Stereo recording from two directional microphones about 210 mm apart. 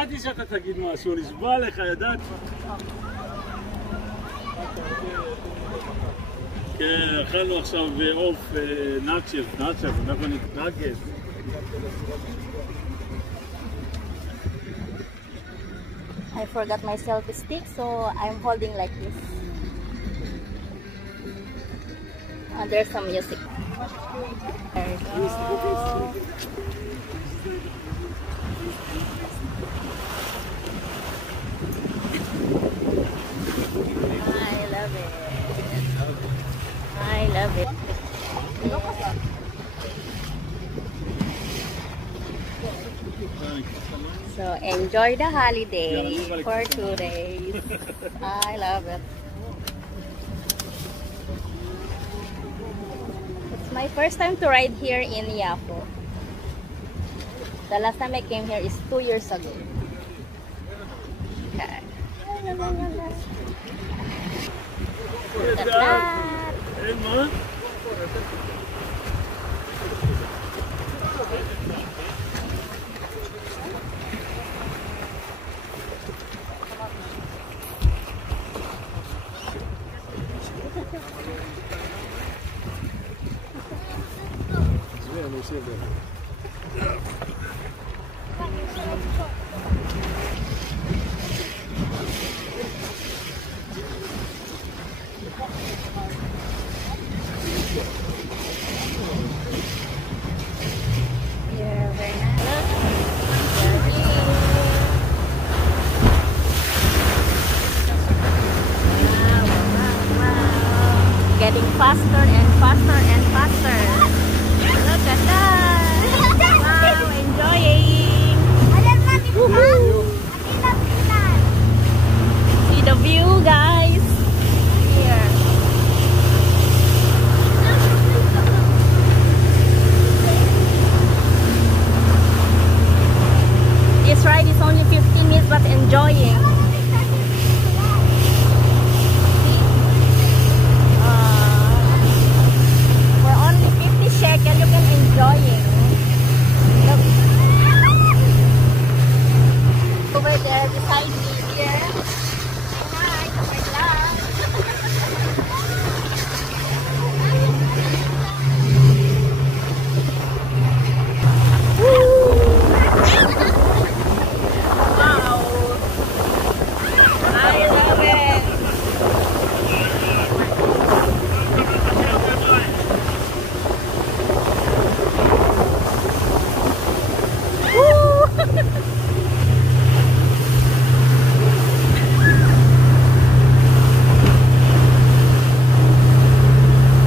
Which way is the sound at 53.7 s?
5° left (ahead or behind).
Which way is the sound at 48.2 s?
Centre (ahead or behind).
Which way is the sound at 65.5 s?
5° left (ahead or behind).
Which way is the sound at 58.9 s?
15° left (ahead or behind).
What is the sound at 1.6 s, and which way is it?
Speech, 55° right (ahead or behind).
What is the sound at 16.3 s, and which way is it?
Speech, 10° right (ahead or behind).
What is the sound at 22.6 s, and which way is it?
Speech, 10° right (ahead or behind).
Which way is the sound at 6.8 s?
45° right (ahead or behind).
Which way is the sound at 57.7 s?
5° right (ahead or behind).